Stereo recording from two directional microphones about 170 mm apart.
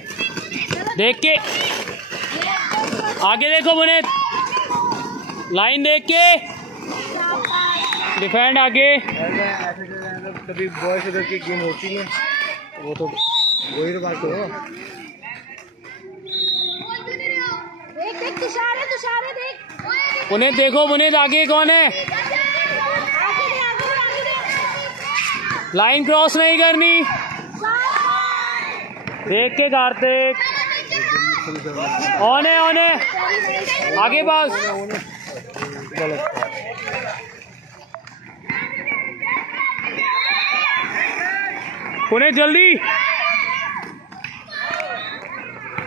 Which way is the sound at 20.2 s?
25° left (ahead or behind).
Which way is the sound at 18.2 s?
25° right (ahead or behind).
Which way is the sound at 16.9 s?
55° left (ahead or behind).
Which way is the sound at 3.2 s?
25° left (ahead or behind).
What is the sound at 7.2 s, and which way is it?
Child singing, 40° left (ahead or behind).